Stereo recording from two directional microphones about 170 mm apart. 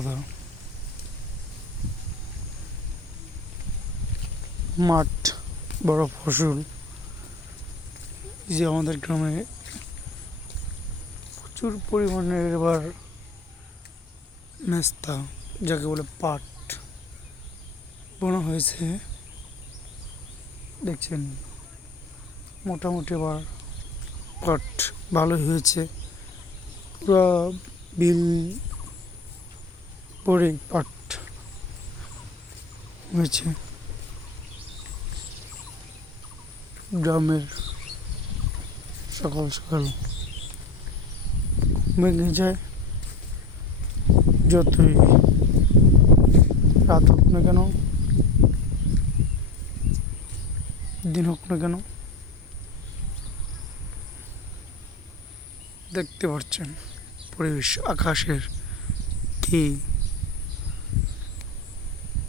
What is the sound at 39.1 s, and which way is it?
Speech, 25° right (ahead or behind).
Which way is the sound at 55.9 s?
5° right (ahead or behind).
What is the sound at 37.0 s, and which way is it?
Speech, 25° right (ahead or behind).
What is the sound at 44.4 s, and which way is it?
Speech, 15° right (ahead or behind).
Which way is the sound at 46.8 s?
20° right (ahead or behind).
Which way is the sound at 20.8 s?
10° left (ahead or behind).